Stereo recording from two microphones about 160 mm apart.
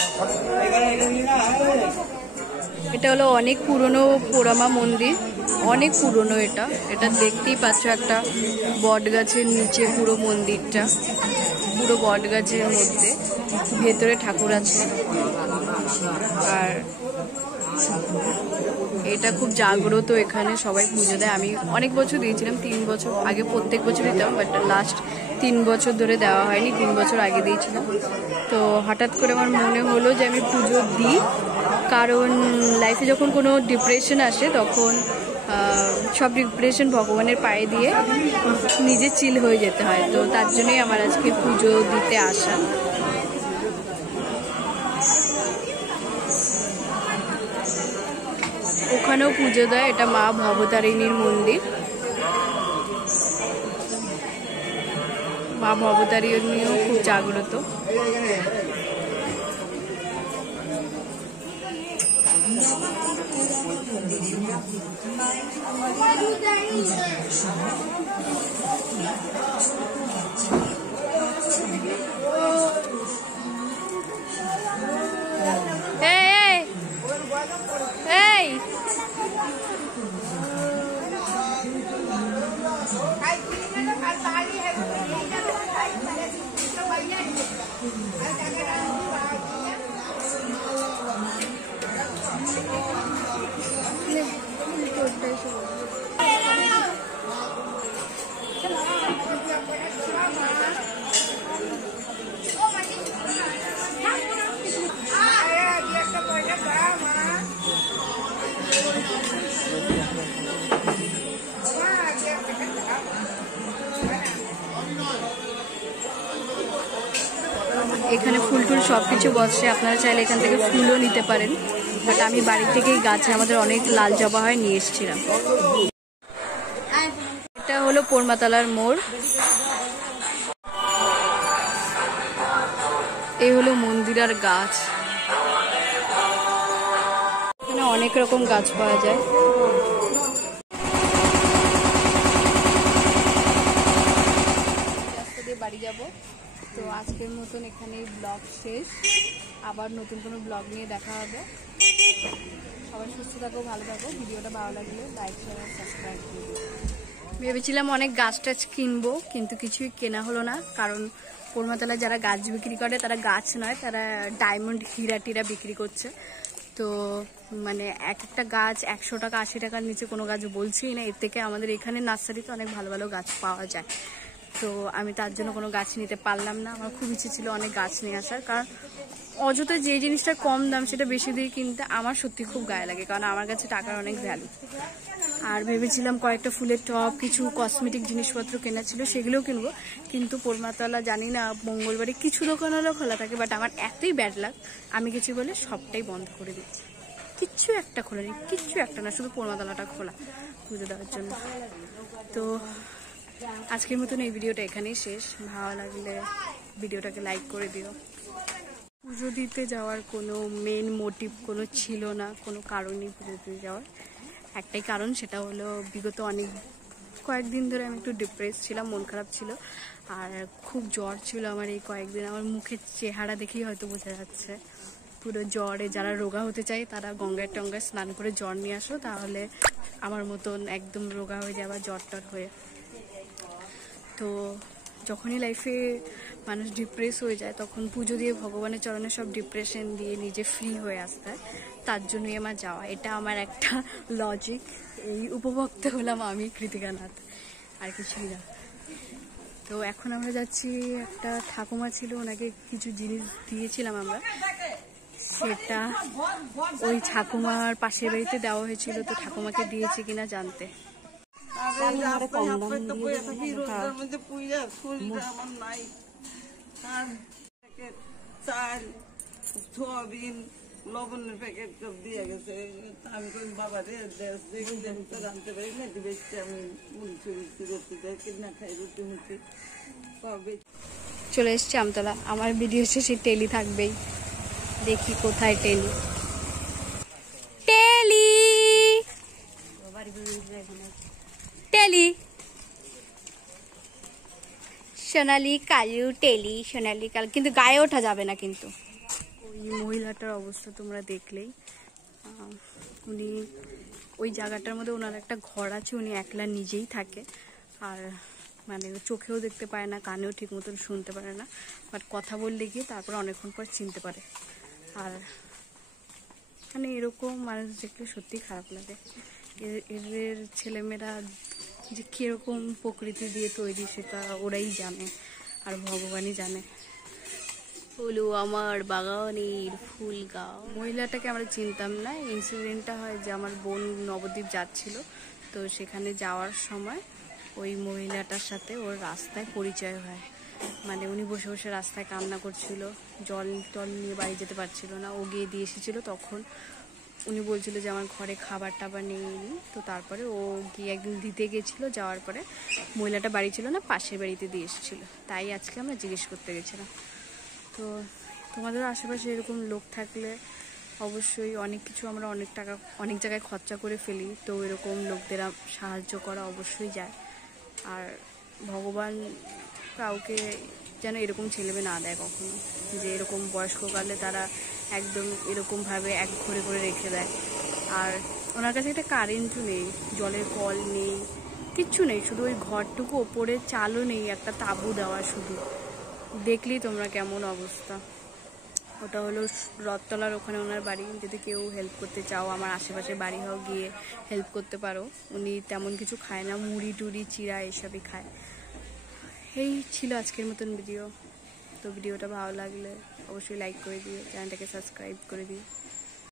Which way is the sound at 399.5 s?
10° left (ahead or behind).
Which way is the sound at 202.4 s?
10° left (ahead or behind).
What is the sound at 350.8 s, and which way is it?
Speech, 5° left (ahead or behind).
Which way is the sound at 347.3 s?
5° right (ahead or behind).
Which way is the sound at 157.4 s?
5° left (ahead or behind).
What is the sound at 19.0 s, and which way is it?
A woman's voice, 5° left (ahead or behind).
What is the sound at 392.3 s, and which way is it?
Speech, 10° left (ahead or behind).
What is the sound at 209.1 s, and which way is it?
Speech, 15° left (ahead or behind).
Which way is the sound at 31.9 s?
5° right (ahead or behind).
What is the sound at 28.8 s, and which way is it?
Speech, 5° right (ahead or behind).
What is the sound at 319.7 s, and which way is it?
Speech, 10° left (ahead or behind).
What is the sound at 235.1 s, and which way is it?
Speech, 10° left (ahead or behind).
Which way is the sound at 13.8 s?
Centre (ahead or behind).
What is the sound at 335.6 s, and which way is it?
Speech, 10° left (ahead or behind).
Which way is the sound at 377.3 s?
50° left (ahead or behind).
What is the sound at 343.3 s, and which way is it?
Speech, 10° left (ahead or behind).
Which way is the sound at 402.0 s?
5° left (ahead or behind).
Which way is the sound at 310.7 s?
10° left (ahead or behind).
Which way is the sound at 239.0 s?
10° left (ahead or behind).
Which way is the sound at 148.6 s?
10° left (ahead or behind).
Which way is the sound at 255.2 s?
15° left (ahead or behind).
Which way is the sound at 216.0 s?
15° left (ahead or behind).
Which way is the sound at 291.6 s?
Centre (ahead or behind).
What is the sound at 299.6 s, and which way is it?
Speech, 15° left (ahead or behind).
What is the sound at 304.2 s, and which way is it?
Speech, 10° left (ahead or behind).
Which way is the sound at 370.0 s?
10° left (ahead or behind).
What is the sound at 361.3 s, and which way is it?
Speech, 5° left (ahead or behind).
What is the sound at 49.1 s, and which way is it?
Speech, 5° left (ahead or behind).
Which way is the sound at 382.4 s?
10° left (ahead or behind).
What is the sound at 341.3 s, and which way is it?
Speech, 10° left (ahead or behind).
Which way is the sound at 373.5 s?
10° left (ahead or behind).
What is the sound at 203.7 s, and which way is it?
Speech, 5° left (ahead or behind).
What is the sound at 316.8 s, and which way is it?
Speech, 10° left (ahead or behind).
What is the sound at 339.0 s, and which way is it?
Speech, centre (ahead or behind).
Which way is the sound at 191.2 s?
15° left (ahead or behind).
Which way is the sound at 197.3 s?
10° left (ahead or behind).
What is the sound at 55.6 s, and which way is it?
Speech, centre (ahead or behind).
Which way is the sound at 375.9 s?
10° left (ahead or behind).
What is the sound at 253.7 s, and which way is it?
Speech, centre (ahead or behind).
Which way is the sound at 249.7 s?
10° left (ahead or behind).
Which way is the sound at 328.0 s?
Centre (ahead or behind).